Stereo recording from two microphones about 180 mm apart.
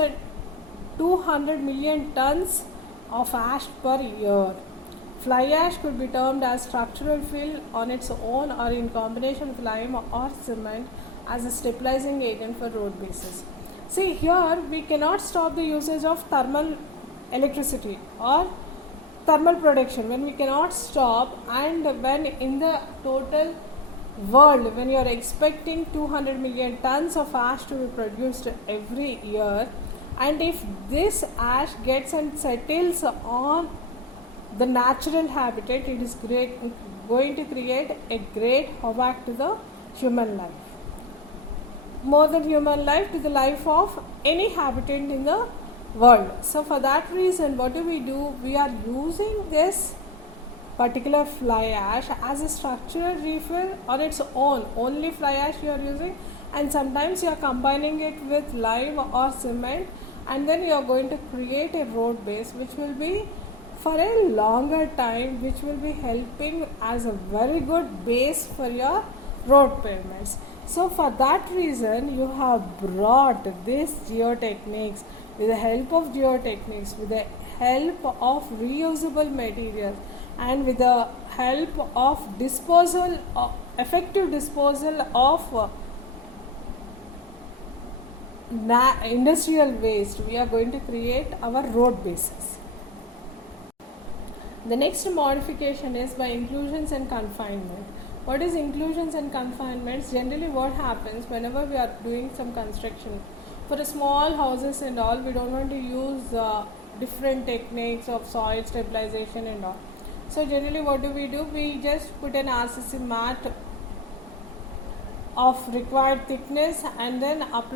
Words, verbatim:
two hundred million tons of ash per year. Fly ash could be termed as structural fill on its own or in combination with lime or cement as a stabilizing agent for road bases. See, here we cannot stop the usage of thermal electricity or thermal production. When we cannot stop, and when in the total world, when you are expecting two hundred million tons of ash to be produced every year, and if this ash gets and settles on the natural habitat, it is great, going to create a great havoc to the human life. More than human life, to the life of any habitant in the world. So for that reason, what do we do? We are using this particular fly ash as a structural refill on its own. Only fly ash you are using, and sometimes you are combining it with lime or cement, and then you are going to create a road base which will be for a longer time, which will be helping as a very good base for your road pavements. So for that reason, you have brought this geotechniques. With the help of geotechniques, with the help of reusable materials, and with the help of disposal, uh, effective disposal of uh, na- industrial waste, we are going to create our road bases. The next modification is by inclusions and confinement. What is inclusions and confinements? Generally what happens whenever we are doing some construction for a small houses and all, we don't want to use uh, different techniques of soil stabilization and all. So generally what do we do? We just put an R C C mat of required thickness and then apply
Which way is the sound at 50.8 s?
30° left (ahead or behind).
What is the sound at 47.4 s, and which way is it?
A woman's voice, 25° left (ahead or behind).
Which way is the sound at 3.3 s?
25° left (ahead or behind).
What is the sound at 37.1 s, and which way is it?
A woman's voice, 20° left (ahead or behind).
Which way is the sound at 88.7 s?
30° left (ahead or behind).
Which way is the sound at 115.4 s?
15° left (ahead or behind).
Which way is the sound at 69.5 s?
20° left (ahead or behind).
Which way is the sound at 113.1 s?
15° left (ahead or behind).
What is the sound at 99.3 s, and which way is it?
A woman's voice, 20° left (ahead or behind).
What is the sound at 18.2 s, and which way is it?
A woman's voice, 25° left (ahead or behind).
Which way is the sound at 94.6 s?
30° left (ahead or behind).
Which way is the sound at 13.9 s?
25° left (ahead or behind).